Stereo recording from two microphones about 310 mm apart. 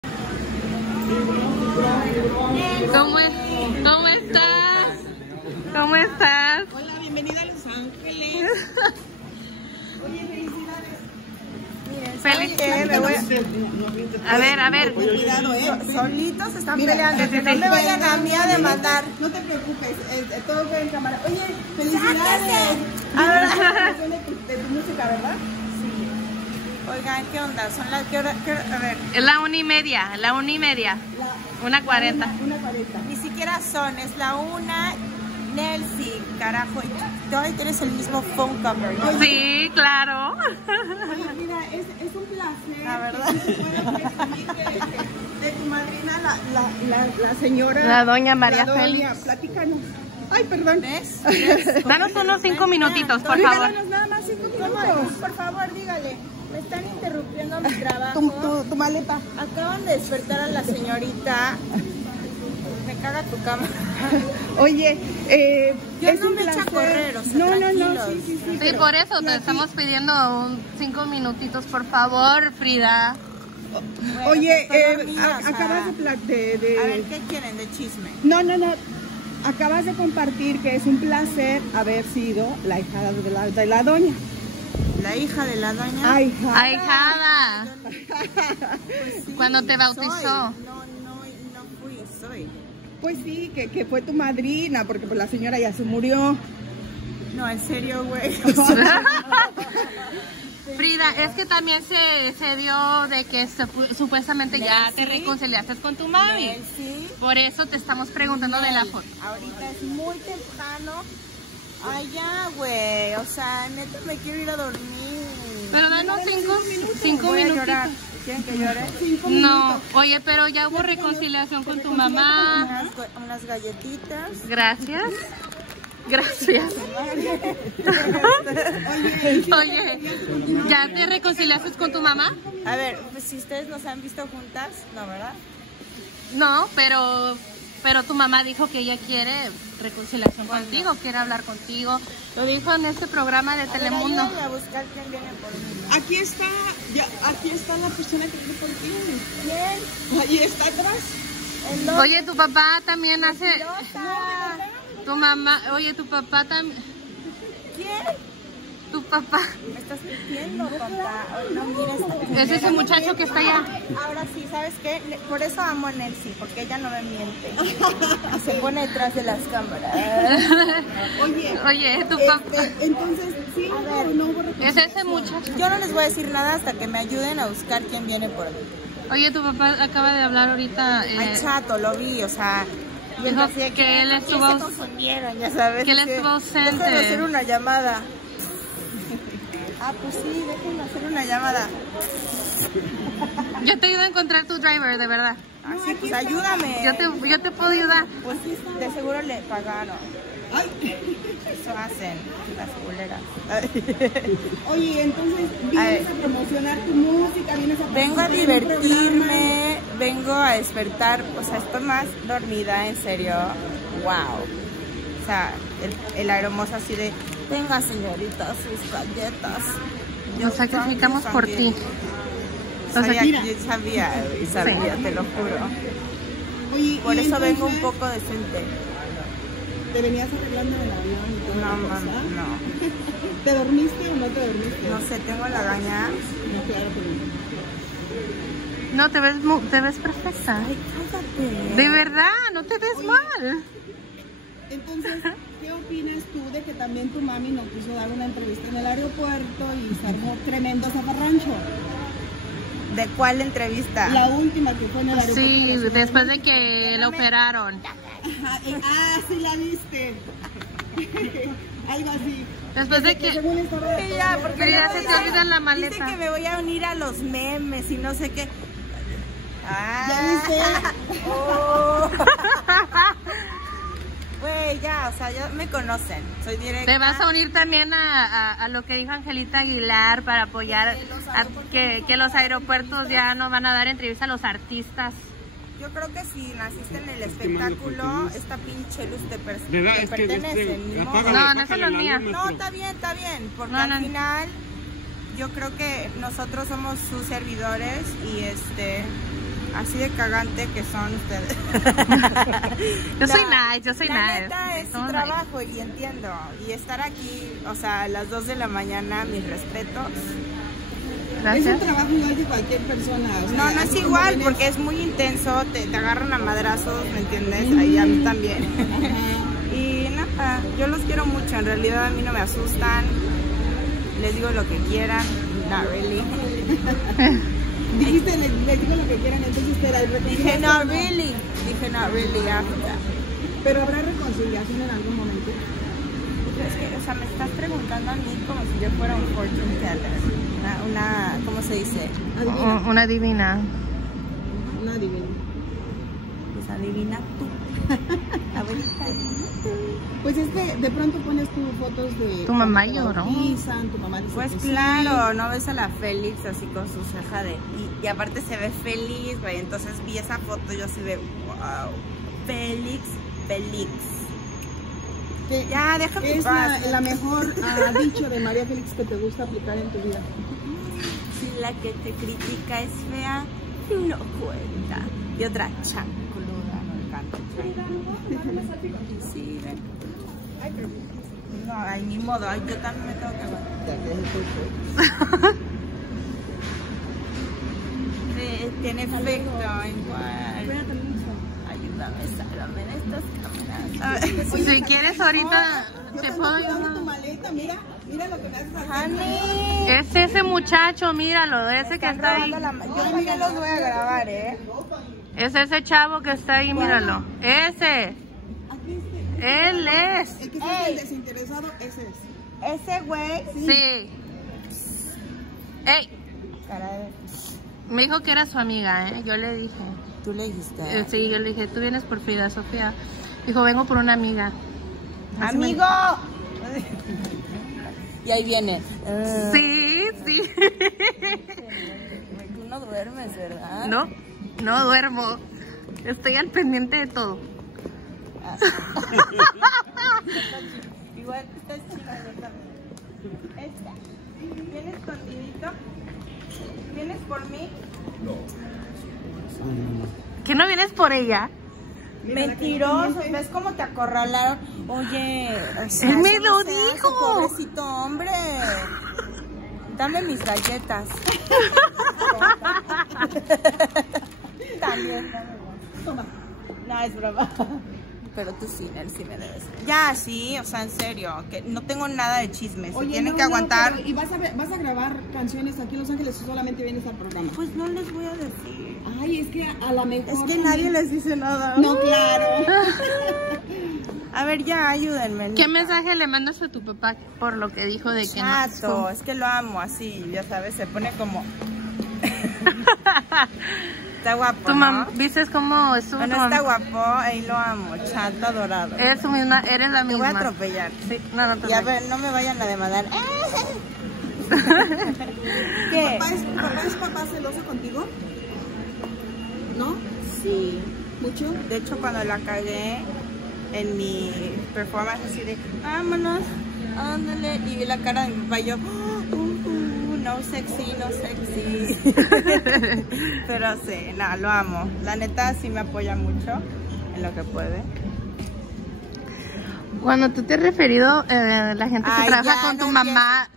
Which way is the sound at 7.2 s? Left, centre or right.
Centre.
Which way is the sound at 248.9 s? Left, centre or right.
Centre.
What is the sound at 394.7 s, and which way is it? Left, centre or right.
Speech, centre.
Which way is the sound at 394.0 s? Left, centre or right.
Centre.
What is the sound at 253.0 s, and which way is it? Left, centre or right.
Speech, centre.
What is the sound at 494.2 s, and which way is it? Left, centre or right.
Speech, centre.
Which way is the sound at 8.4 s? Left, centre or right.
Centre.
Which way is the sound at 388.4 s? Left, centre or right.
Centre.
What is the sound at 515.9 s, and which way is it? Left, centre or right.
Speech, centre.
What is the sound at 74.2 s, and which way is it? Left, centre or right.
A woman's voice, right.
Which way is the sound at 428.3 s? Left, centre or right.
Centre.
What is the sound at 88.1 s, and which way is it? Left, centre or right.
A woman's voice, right.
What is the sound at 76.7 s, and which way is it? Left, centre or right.
A woman's voice, centre.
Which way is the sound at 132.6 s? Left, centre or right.
Centre.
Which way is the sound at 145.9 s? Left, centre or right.
Left.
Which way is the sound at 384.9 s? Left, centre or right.
Centre.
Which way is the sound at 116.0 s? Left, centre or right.
Centre.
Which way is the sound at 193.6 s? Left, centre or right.
Centre.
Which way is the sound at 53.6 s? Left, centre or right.
Right.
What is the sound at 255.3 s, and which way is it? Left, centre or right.
Speech, centre.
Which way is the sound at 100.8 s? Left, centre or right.
Centre.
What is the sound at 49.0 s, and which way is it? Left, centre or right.
Speech, right.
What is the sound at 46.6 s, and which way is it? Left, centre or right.
Speech, right.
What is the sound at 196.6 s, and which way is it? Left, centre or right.
A woman's voice, centre.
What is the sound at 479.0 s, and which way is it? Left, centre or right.
A woman's voice, left.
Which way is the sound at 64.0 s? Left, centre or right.
Right.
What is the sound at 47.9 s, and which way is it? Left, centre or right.
A man's voice, centre.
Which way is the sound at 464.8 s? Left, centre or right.
Centre.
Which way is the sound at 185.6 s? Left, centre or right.
Centre.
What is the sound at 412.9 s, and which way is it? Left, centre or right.
Speech, centre.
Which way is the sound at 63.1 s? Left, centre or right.
Centre.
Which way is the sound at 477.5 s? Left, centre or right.
Centre.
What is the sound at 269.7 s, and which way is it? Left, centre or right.
A woman's voice, centre.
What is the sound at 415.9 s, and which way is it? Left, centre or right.
Speech, centre.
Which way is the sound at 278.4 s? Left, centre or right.
Centre.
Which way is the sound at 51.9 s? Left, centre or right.
Centre.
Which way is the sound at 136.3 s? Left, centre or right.
Centre.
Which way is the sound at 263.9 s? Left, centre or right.
Centre.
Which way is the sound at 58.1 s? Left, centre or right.
Centre.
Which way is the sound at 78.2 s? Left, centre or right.
Right.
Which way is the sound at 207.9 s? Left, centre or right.
Centre.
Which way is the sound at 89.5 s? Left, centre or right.
Centre.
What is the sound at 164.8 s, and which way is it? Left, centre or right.
A woman's voice, centre.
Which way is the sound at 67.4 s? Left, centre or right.
Right.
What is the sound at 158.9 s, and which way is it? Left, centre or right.
Speech, centre.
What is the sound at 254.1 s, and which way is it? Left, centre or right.
A woman's voice, left.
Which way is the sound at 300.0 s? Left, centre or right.
Centre.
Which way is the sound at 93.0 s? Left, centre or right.
Right.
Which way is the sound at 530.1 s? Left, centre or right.
Centre.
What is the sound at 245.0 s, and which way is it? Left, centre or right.
Speech, centre.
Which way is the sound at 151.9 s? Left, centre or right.
Centre.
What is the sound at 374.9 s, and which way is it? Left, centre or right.
Speech, centre.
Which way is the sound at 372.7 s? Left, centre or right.
Centre.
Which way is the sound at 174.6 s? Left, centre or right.
Centre.